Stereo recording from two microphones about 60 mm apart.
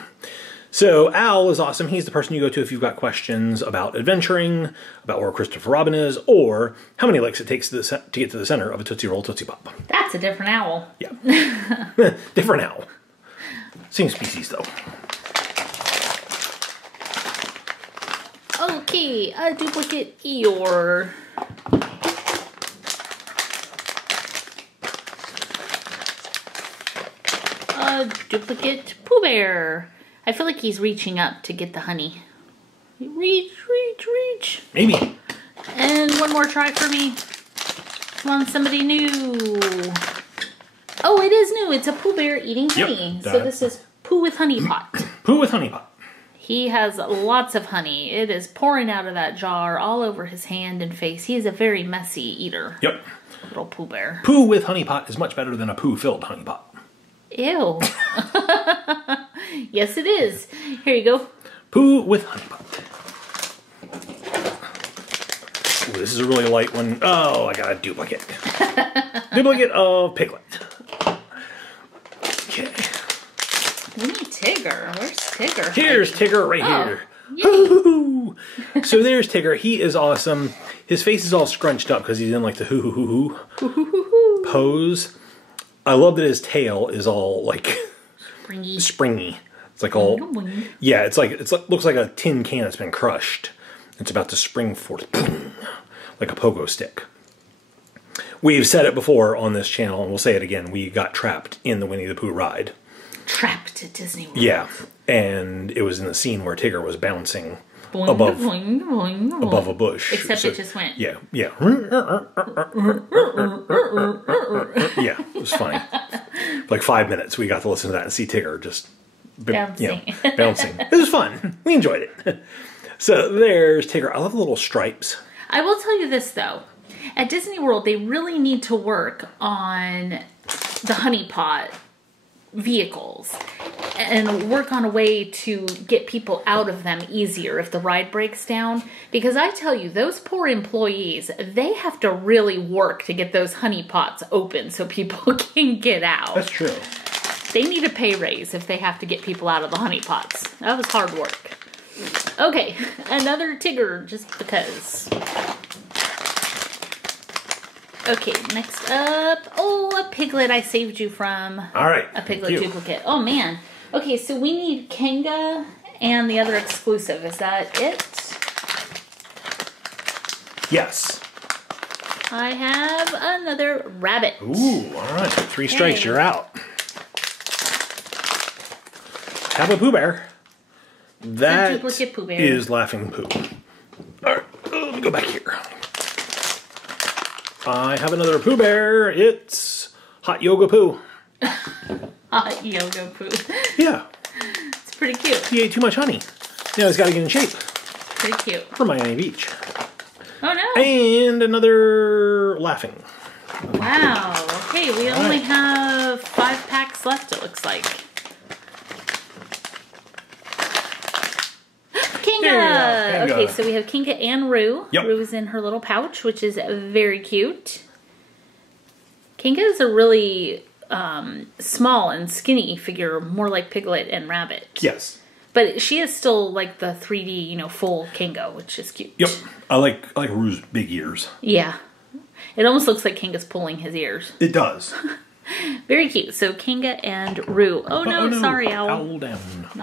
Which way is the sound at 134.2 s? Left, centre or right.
Centre.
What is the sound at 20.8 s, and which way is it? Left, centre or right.
Speech, right.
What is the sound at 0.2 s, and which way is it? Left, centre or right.
Speech, left.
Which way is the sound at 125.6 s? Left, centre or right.
Right.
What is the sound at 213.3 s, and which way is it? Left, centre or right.
Speech, right.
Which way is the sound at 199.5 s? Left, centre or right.
Centre.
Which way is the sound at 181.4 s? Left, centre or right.
Left.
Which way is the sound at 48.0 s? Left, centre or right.
Right.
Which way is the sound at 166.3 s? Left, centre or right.
Right.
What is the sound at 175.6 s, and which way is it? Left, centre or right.
Speech, left.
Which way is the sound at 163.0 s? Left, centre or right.
Right.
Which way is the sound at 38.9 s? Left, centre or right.
Centre.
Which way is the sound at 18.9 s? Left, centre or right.
Right.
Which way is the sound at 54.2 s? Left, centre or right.
Left.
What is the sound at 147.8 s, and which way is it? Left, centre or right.
A woman's voice, right.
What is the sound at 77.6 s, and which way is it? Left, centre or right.
Speech, left.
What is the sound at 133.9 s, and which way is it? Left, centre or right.
Speech, right.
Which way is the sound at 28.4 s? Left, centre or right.
Right.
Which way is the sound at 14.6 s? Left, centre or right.
Centre.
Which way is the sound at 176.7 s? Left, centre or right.
Centre.